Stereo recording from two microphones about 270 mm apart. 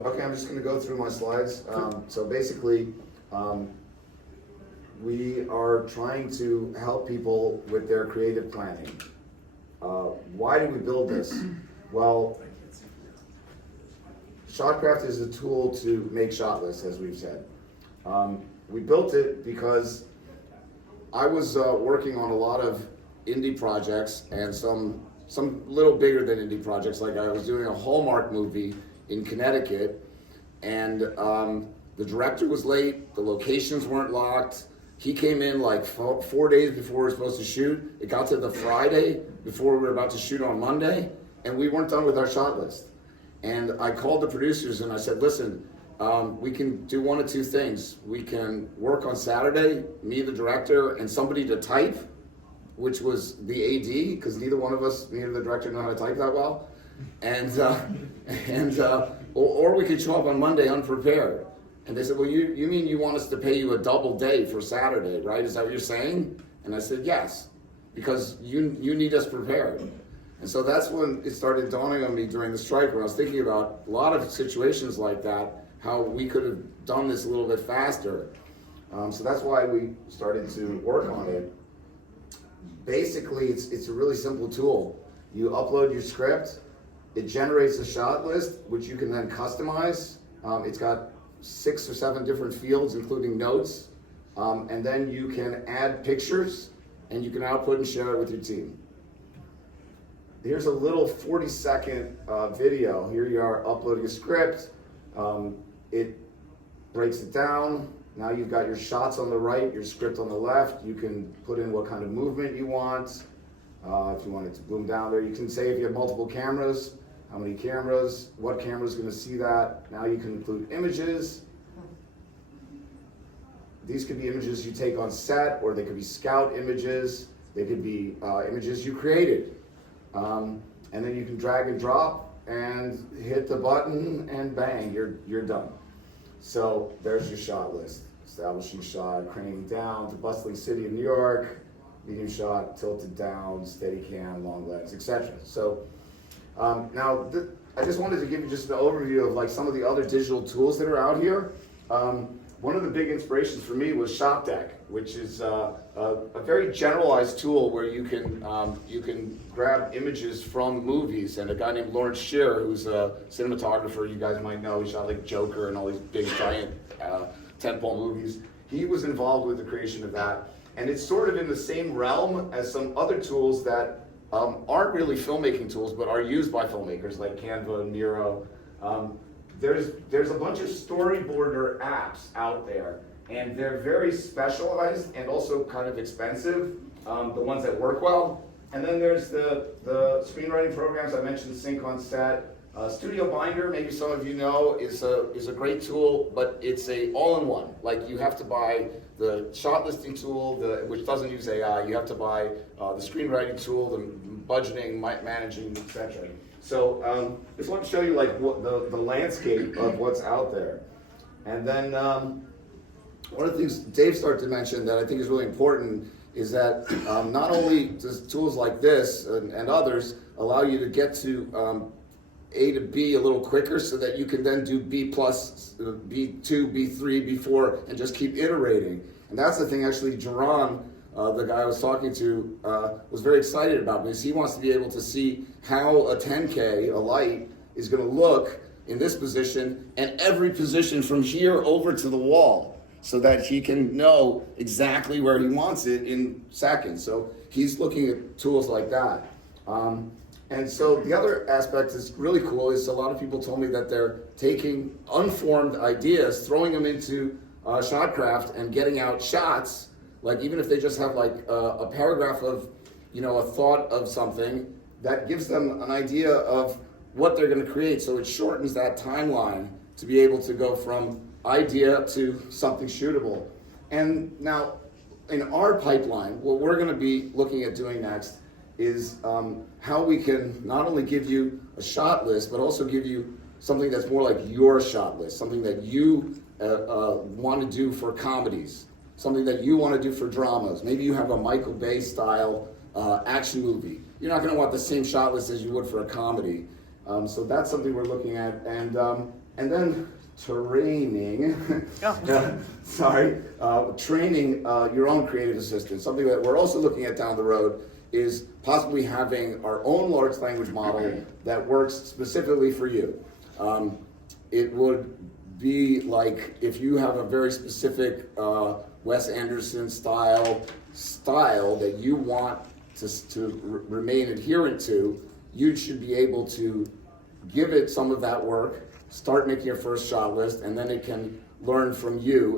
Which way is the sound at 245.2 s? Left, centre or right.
Right.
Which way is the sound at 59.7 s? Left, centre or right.
Centre.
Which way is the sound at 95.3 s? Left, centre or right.
Centre.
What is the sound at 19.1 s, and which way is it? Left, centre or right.
Speech, centre.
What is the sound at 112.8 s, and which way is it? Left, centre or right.
A man's voice, centre.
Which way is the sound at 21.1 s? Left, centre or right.
Centre.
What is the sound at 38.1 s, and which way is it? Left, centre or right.
A man's voice, centre.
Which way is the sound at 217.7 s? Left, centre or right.
Centre.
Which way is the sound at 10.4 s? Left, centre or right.
Centre.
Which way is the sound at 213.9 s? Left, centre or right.
Centre.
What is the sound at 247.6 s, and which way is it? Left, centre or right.
A man's voice, centre.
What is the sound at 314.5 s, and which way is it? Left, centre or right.
Speech, centre.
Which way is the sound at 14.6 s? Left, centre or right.
Centre.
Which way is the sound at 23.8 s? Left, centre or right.
Centre.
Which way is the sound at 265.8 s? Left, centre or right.
Centre.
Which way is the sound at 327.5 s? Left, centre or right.
Centre.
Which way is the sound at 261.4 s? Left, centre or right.
Centre.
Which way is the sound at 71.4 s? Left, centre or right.
Centre.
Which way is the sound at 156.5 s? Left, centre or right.
Centre.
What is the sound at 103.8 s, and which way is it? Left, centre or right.
A man's voice, centre.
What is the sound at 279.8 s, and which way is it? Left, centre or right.
A man's voice, centre.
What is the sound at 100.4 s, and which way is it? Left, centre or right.
A man's voice, centre.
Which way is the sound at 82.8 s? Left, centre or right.
Centre.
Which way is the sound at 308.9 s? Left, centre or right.
Centre.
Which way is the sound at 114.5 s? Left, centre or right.
Centre.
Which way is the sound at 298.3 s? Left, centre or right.
Centre.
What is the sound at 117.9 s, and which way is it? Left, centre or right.
A man's voice, centre.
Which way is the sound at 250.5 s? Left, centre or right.
Centre.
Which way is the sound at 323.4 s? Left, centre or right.
Centre.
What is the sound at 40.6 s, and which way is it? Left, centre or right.
A man's voice, centre.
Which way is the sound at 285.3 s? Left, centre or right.
Centre.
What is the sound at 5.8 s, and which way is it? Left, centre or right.
Speech, centre.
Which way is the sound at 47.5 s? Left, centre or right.
Centre.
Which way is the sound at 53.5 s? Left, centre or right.
Centre.